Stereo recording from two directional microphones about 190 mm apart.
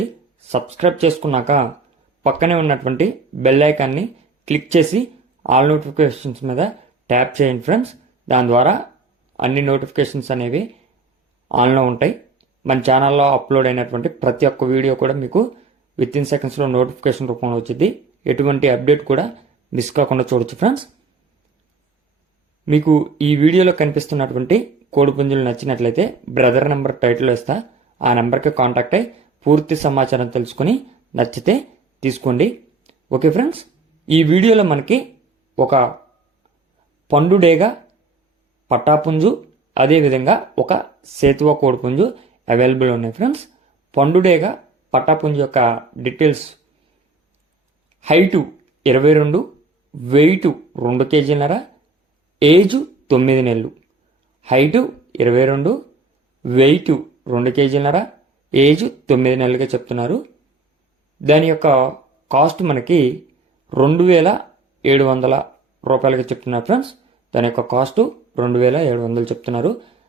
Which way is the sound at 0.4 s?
35° right (ahead or behind).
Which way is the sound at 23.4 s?
35° right (ahead or behind).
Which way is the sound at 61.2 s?
35° right (ahead or behind).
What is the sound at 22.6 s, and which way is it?
Speech, 30° right (ahead or behind).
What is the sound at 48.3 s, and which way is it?
Speech, 30° right (ahead or behind).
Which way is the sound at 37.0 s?
30° right (ahead or behind).